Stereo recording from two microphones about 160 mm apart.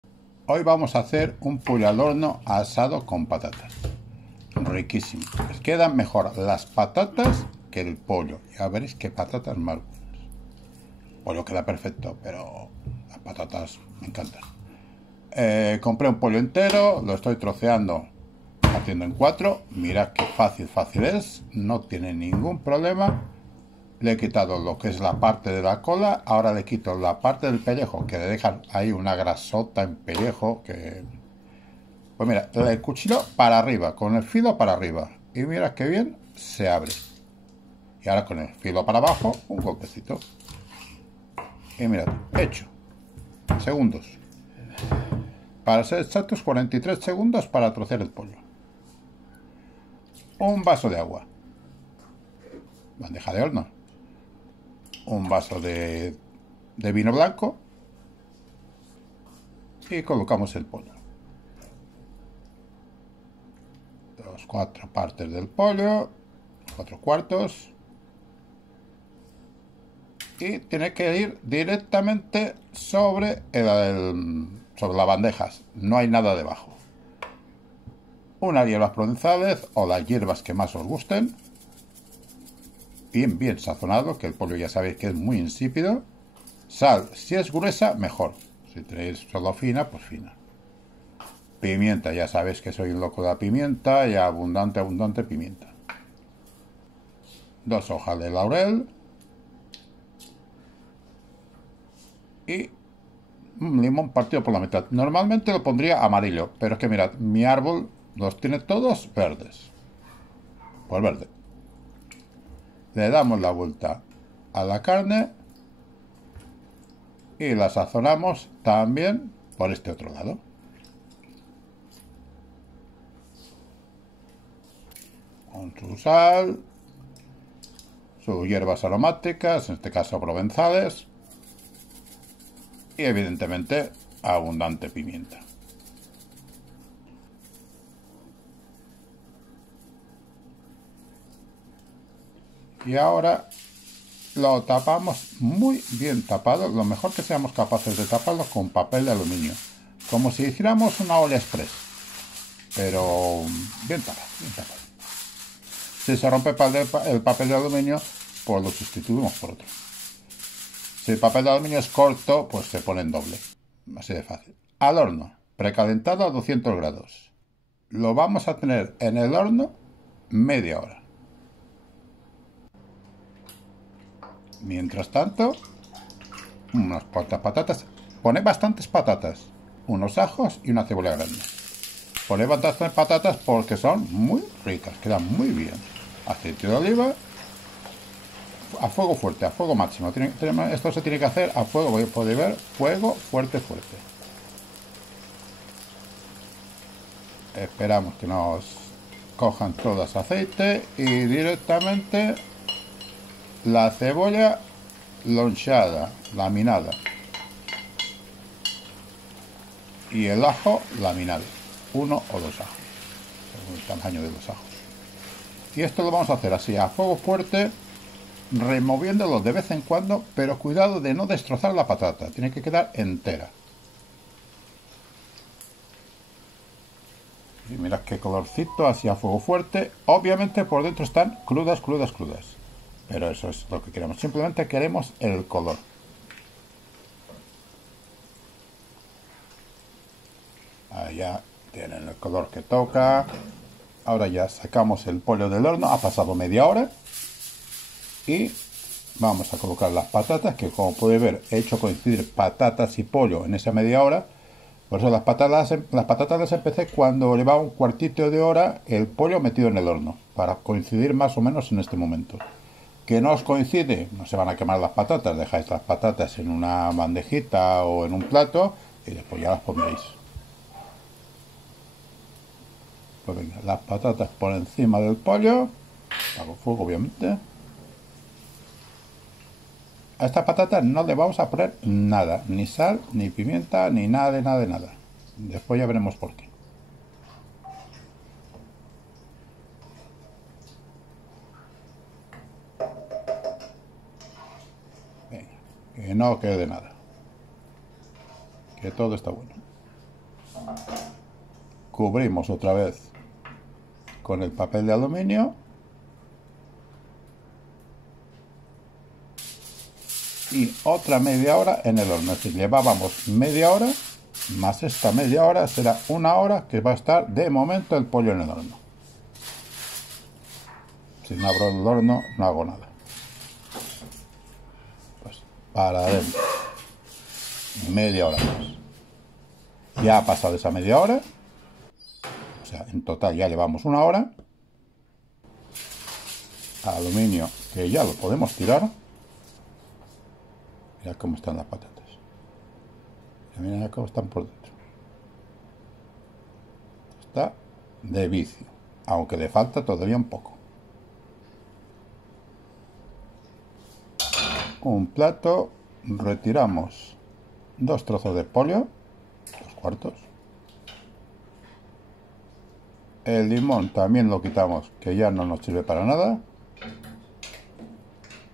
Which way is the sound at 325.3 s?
5° left (ahead or behind).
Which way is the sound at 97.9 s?
5° left (ahead or behind).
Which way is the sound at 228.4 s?
10° left (ahead or behind).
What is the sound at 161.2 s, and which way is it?
Speech, centre (ahead or behind).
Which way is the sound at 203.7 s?
Centre (ahead or behind).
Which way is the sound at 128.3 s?
5° left (ahead or behind).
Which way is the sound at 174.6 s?
5° left (ahead or behind).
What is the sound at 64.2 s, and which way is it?
Speech, 5° left (ahead or behind).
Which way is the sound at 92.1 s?
5° left (ahead or behind).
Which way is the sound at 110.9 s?
Centre (ahead or behind).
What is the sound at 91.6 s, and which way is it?
Speech, 5° left (ahead or behind).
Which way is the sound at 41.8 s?
Centre (ahead or behind).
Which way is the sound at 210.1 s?
5° left (ahead or behind).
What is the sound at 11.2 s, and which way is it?
Speech, centre (ahead or behind).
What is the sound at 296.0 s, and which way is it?
Speech, centre (ahead or behind).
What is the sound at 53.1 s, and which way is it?
Speech, 5° left (ahead or behind).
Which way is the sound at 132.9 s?
5° left (ahead or behind).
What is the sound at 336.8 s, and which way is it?
Speech, centre (ahead or behind).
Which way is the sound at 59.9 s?
5° left (ahead or behind).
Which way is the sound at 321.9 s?
5° left (ahead or behind).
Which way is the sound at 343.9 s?
Centre (ahead or behind).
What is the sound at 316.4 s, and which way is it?
Speech, 20° right (ahead or behind).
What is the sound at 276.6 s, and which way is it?
Speech, 5° right (ahead or behind).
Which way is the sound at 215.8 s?
Centre (ahead or behind).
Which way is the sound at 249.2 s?
Centre (ahead or behind).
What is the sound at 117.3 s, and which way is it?
Speech, 5° left (ahead or behind).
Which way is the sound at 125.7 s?
5° left (ahead or behind).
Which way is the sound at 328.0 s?
5° right (ahead or behind).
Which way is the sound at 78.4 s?
5° left (ahead or behind).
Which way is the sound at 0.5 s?
Centre (ahead or behind).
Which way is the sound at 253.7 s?
5° right (ahead or behind).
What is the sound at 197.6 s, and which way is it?
Speech, centre (ahead or behind).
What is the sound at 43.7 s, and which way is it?
Speech, 5° left (ahead or behind).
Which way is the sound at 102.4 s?
5° left (ahead or behind).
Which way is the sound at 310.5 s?
5° right (ahead or behind).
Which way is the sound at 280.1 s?
5° right (ahead or behind).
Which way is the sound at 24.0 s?
5° left (ahead or behind).